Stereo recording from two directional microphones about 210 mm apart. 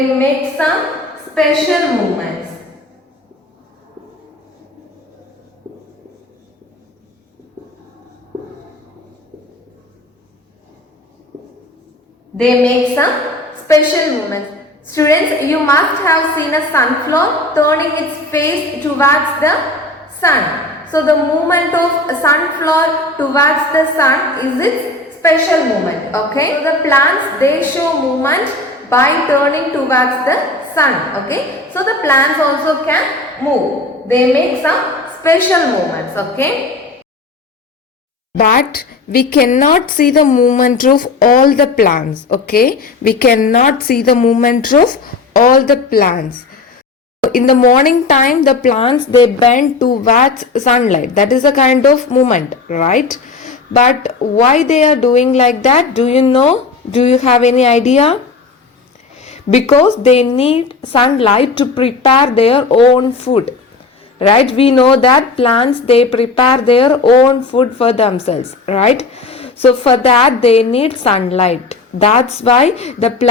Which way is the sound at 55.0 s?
35° left (ahead or behind).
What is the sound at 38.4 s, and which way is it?
A woman's voice, 45° left (ahead or behind).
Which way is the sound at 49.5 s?
40° left (ahead or behind).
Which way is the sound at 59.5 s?
30° left (ahead or behind).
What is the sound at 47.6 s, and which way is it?
A woman's voice, 40° left (ahead or behind).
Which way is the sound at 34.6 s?
10° left (ahead or behind).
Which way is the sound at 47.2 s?
40° left (ahead or behind).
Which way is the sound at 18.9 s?
15° left (ahead or behind).